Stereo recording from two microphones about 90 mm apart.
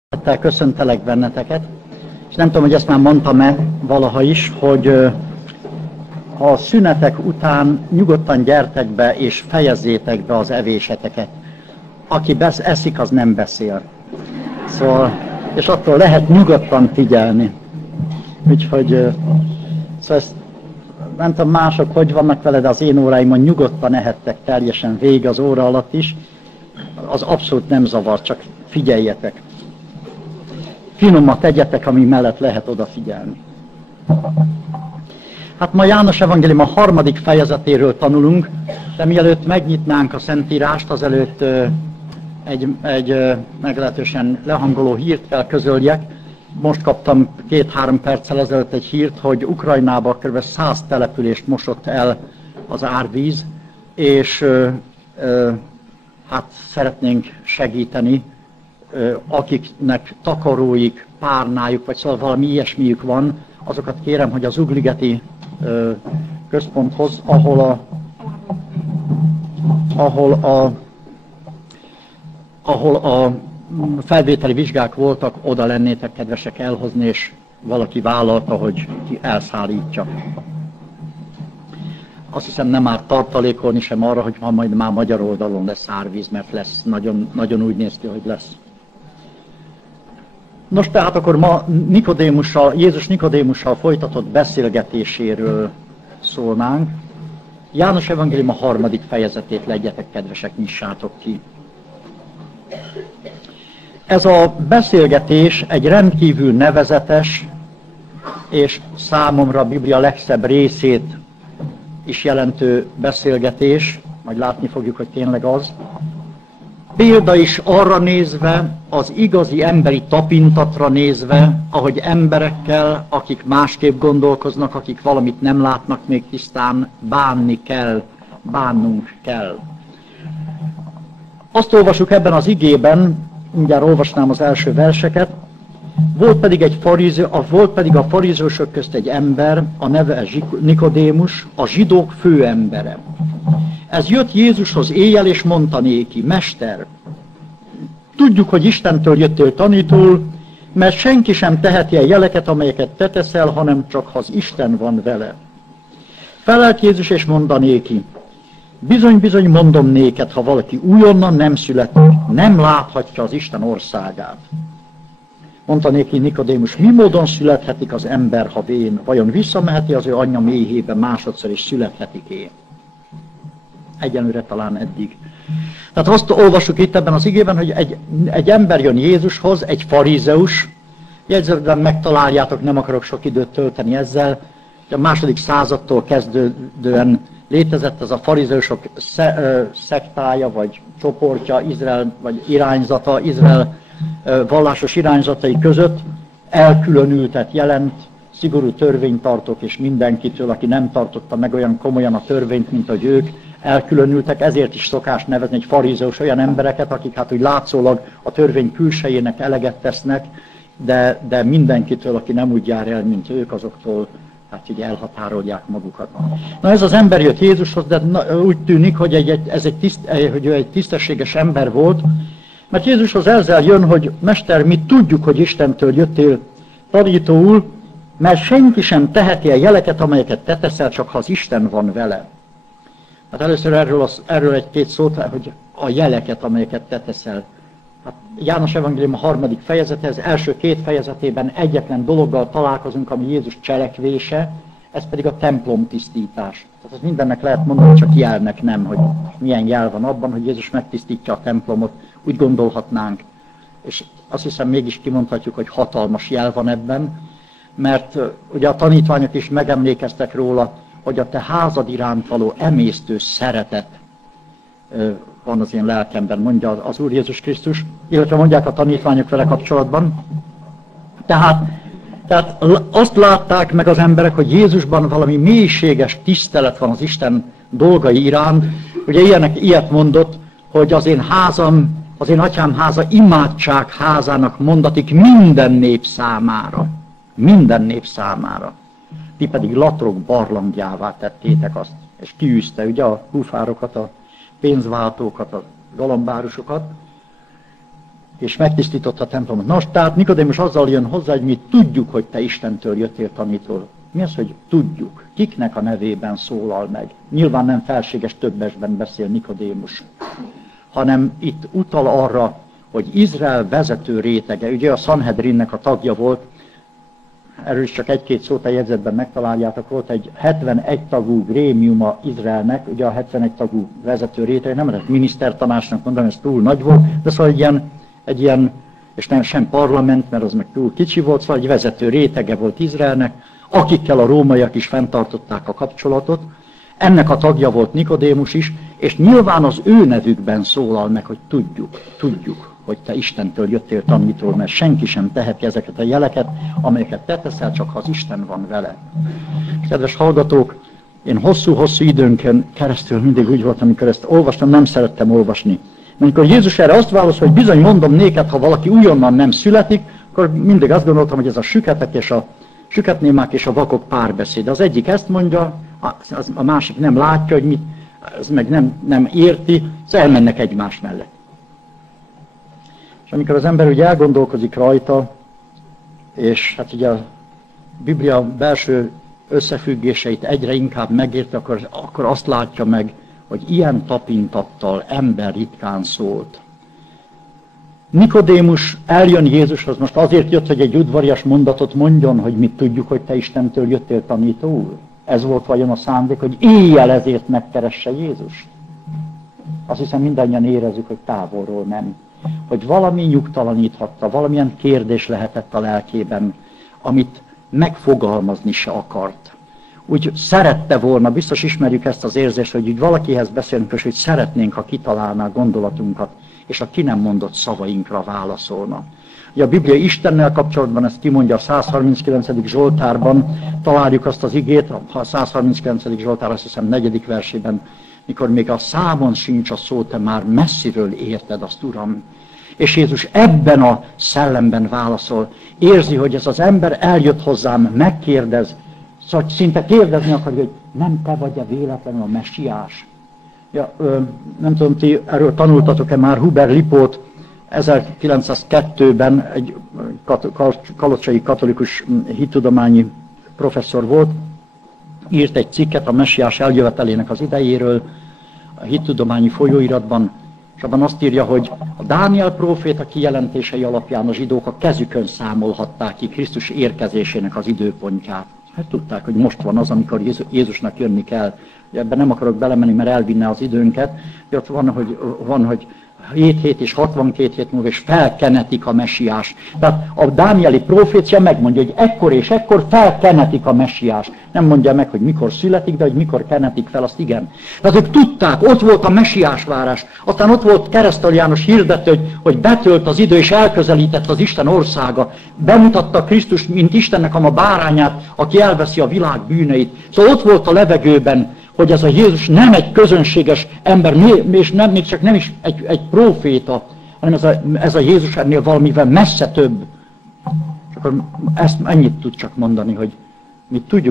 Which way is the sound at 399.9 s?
20° right (ahead or behind).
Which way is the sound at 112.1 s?
20° right (ahead or behind).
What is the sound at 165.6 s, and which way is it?
A man's voice, 20° right (ahead or behind).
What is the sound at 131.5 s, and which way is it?
A man's voice, 20° right (ahead or behind).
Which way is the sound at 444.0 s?
20° right (ahead or behind).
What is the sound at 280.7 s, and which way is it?
A man's voice, 20° right (ahead or behind).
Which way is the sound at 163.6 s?
15° right (ahead or behind).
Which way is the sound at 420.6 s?
15° right (ahead or behind).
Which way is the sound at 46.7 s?
20° right (ahead or behind).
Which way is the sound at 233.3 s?
15° right (ahead or behind).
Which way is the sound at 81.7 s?
20° right (ahead or behind).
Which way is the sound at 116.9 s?
15° right (ahead or behind).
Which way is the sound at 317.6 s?
15° right (ahead or behind).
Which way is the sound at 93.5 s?
20° right (ahead or behind).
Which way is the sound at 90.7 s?
20° right (ahead or behind).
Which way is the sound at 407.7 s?
20° right (ahead or behind).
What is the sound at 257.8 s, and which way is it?
A man's voice, 15° right (ahead or behind).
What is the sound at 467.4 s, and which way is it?
A man's voice, 20° right (ahead or behind).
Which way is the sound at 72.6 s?
20° right (ahead or behind).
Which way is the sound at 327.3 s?
20° right (ahead or behind).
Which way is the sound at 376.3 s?
15° right (ahead or behind).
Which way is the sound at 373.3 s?
20° right (ahead or behind).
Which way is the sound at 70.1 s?
20° right (ahead or behind).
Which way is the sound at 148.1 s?
15° right (ahead or behind).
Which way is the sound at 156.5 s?
20° right (ahead or behind).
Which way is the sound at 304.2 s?
20° right (ahead or behind).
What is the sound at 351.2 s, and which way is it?
A man's voice, 20° right (ahead or behind).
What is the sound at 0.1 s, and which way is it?
A man's voice, 25° right (ahead or behind).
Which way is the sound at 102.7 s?
20° right (ahead or behind).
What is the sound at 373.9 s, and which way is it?
A man's voice, 20° right (ahead or behind).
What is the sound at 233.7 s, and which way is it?
A man's voice, 15° right (ahead or behind).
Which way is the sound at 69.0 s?
20° right (ahead or behind).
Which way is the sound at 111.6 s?
15° right (ahead or behind).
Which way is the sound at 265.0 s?
20° right (ahead or behind).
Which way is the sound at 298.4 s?
20° right (ahead or behind).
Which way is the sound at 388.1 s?
15° right (ahead or behind).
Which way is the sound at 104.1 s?
20° right (ahead or behind).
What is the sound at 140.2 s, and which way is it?
A man's voice, 20° right (ahead or behind).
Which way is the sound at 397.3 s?
15° right (ahead or behind).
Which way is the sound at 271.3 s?
20° right (ahead or behind).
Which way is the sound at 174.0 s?
20° right (ahead or behind).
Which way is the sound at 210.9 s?
20° right (ahead or behind).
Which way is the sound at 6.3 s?
30° right (ahead or behind).